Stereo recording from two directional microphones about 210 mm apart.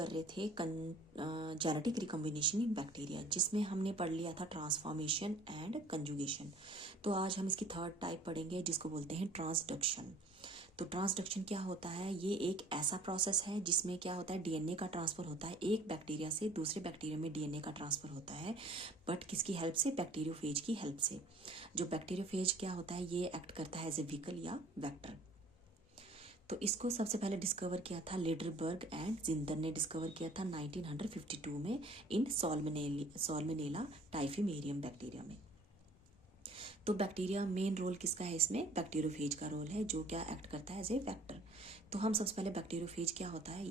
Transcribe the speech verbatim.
कर रहे थे जेनेटिक रिकॉम्बिनेशन इन बैक्टीरिया, जिसमें हमने पढ़ लिया था ट्रांसफॉर्मेशन एंड कंजुगेशन। तो आज हम इसकी थर्ड टाइप पढ़ेंगे जिसको बोलते हैं ट्रांसडक्शन। तो ट्रांसडक्शन क्या होता है? ये एक ऐसा प्रोसेस है जिसमें क्या होता है, डीएनए का ट्रांसफर होता है। एक बैक्टीरिया से दूसरे बैक्टीरिया में डीएनए का ट्रांसफर होता है, बट किसकी हेल्प से? बैक्टीरियोफेज की हेल्प से। जो बैक्टीरियोफेज क्या होता है, ये एक्ट करता है एज ए व्हीकल या वेक्टर। तो इसको सबसे पहले डिस्कवर किया था लेडरबर्ग एंड जिंदर ने डिस्कवर किया था नाइनटीन फिफ्टी टू में इन साल्मोनेला टाइफिमेरियम बैक्टीरिया में। तो बैक्टीरिया मेन रोल किसका है इसमें? बैक्टीरियोफेज का रोल है, जो क्या एक्ट करता है एज ए वेक्टर। तो हम सबसे पहले बैक्टीरियोफेज क्या होता है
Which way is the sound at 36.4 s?
25° right (ahead or behind).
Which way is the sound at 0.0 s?
20° right (ahead or behind).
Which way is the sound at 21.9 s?
25° right (ahead or behind).